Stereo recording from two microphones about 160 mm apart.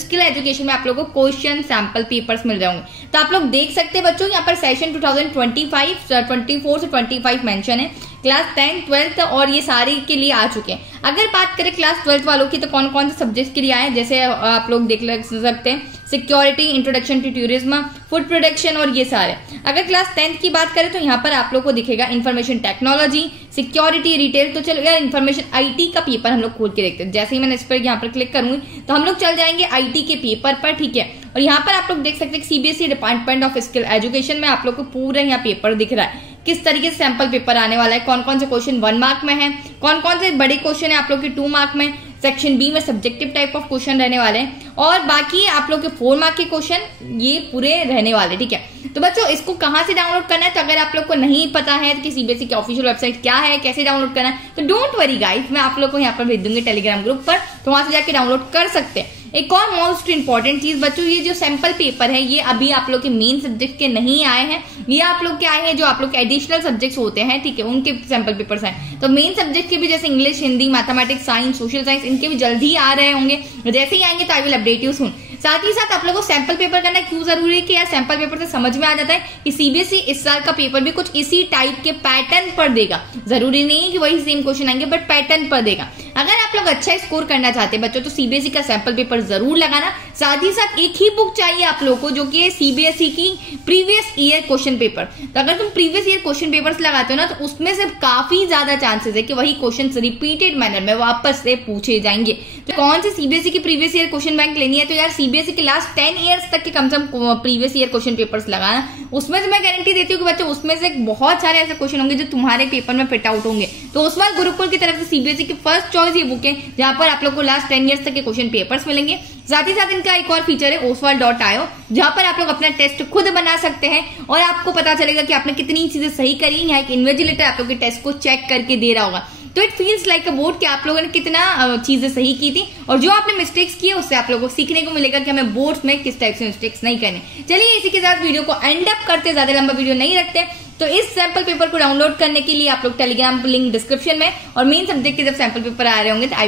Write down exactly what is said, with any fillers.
Skill education में आप लोगों को क्वेश्चन सैंपल पेपर्स मिल जाएंगे। तो आप लोग देख सकते हैं बच्चों, यहाँ पर session two thousand twenty five, twenty four से ट्वेंटी फाइव मेंशन है, क्लास टेंथ ट्वेल्थ और ये सारी के लिए आ चुके हैं। अगर बात करें क्लास ट्वेल्थ वालों की तो कौन कौन से सब्जेक्ट के लिए आए, जैसे आप लोग देख सकते हैं security, introduction to tourism, food production और ये सारे। अगर क्लास टेंथ की बात करें तो यहाँ पर आप लोग को दिखेगा इंफॉर्मेशन टेक्नोलॉजी, सिक्योरिटी, रिटेल। तो चलो यार इन्फॉर्मेशन आईटी का पेपर हम लोग खोल के देखते हैं। जैसे ही मैंने इस पर यहाँ पर क्लिक करूंगी तो हम लोग चल जाएंगे आईटी के पेपर पर, ठीक है। और यहाँ पर आप लोग देख सकते हैं CBSE department of skill education में आप लोग को पूरा यहाँ पेपर दिख रहा है, किस तरीके से सैंपल पेपर आने वाला है, कौन कौन से क्वेश्चन वन मार्क में है, कौन कौन से बड़े क्वेश्चन है आप लोग के टू मार्क में, सेक्शन बी में सब्जेक्टिव टाइप ऑफ क्वेश्चन रहने वाले हैं और बाकी आप लोग के फोर मार्क के क्वेश्चन ये पूरे रहने वाले, ठीक है। तो बच्चों इसको कहां से डाउनलोड करना है, तो अगर आप लोग को नहीं पता है कि सीबीएसई की ऑफिशियल वेबसाइट क्या है, कैसे डाउनलोड करना है, तो डोंट वरी गाइस, मैं आप लोग को यहाँ पर भेज दूंगी टेलीग्राम ग्रुप पर, तो वहां से जाके डाउनलोड कर सकते हैं। एक और मोस्ट इंपॉर्टेंट चीज बच्चों, ये जो सैंपल पेपर है ये अभी आप लोग के मेन सब्जेक्ट के नहीं आए हैं, ये आप लोग के आए हैं जो आप लोग के एडिशनल सब्जेक्ट्स होते हैं, ठीक है, उनके सैंपल पेपर्स हैं। तो मेन सब्जेक्ट के भी जैसे English, Hindi, mathematics, science, social science, इनके भी जल्दी आ रहे होंगे, जैसे ही आएंगे तो I will update you soon. साथ ही साथ आप लोगों को सैंपल पेपर करना क्यों जरूरी है कि यार सैंपल पेपर से समझ में आ जाता है कि सीबीएसई इस साल का पेपर भी कुछ इसी टाइप के पैटर्न पर देगा। जरूरी नहीं है कि वही सेम क्वेश्चन आएंगे, बट पैटर्न पर देगा। अगर आप लोग अच्छा स्कोर करना चाहते हैं बच्चों तो सीबीएसई का सैंपल पेपर जरूर लगाना। साथ ही साथ एक ही बुक चाहिए आप लोग को जो कि सीबीएसई की प्रीवियस ईयर क्वेश्चन पेपर। तो अगर तुम प्रीवियस ईयर क्वेश्चन पेपर्स लगाते हो ना तो उसमें से काफी ज्यादा चांसेस है कि वही क्वेश्चन रिपीटेड मैनर में वापस से पूछे जाएंगे। तो कौन से सीबीएसई की प्रीवियस ईयर क्वेश्चन बैंक लेनी है, तो यार सीबीएसई के लास्ट टेन ईयर्स तक के कम से कम प्रीवियस ईयर क्वेश्चन पेपर्स लगाना। उसमें से मैं गारंटी देती हूँ कि बच्चों उसमें से बहुत सारे ऐसे क्वेश्चन होंगे जो तुम्हारे पेपर में फिट आउट होंगे। तो उस्मान गुरुकुल की तरफ से सीबीएसई की फर्स्ट चॉइस ये बुक है जहां पर आप लोग को लास्ट टेन ईयर्स तक के क्वेश्चन पेपर्स मिलेंगे। साथ ही साथ इनका एक और फीचर है ओसवाल डॉट आयो जहां पर आप लोग अपना टेस्ट खुद बना सकते हैं और आपको पता चलेगा कि आपने कितनी चीजें सही करी। यहाँ एक इन्विजिलेटर आप लोग के टेस्ट को चेक करके दे रहा होगा, तो it feels like a board कि आप लोगों ने कितना चीजें सही की थी और जो आपने मिस्टेक्स किए उससे आप लोगों को सीखने को मिलेगा कि हमें बोर्ड्स में किस टाइप से मिस्टेक्स नहीं करने। चलिए इसी के साथ वीडियो को एंड अप करते, ज्यादा लंबा वीडियो नहीं रखते। तो इस सैंपल पेपर को डाउनलोड करने के लिए आप लोग टेलीग्राम लिंक डिस्क्रिप्शन में और मेन सब्जेक्ट के जब सैंपल पेपर आ रहे होंगे तो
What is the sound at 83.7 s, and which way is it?
A woman's voice, 15° left (ahead or behind).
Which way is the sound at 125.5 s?
15° left (ahead or behind).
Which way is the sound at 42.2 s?
15° left (ahead or behind).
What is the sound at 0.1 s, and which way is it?
A woman's voice, 15° left (ahead or behind).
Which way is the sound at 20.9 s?
10° left (ahead or behind).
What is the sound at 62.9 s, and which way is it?
A woman's voice, 15° left (ahead or behind).